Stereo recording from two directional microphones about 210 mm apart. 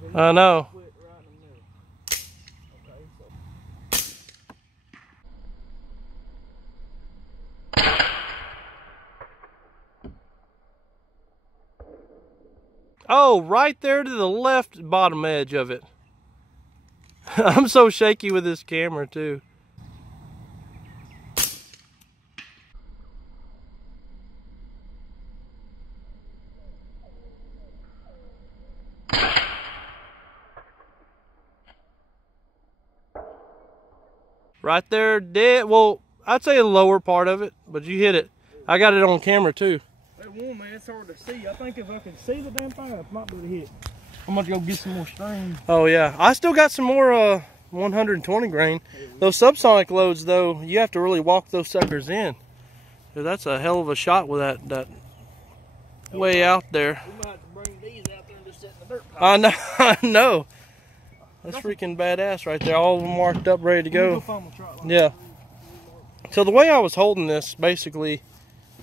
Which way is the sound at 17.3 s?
5° right (ahead or behind).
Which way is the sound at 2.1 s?
25° right (ahead or behind).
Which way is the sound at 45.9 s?
5° right (ahead or behind).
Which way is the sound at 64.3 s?
40° left (ahead or behind).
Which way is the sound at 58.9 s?
Centre (ahead or behind).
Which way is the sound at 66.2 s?
10° right (ahead or behind).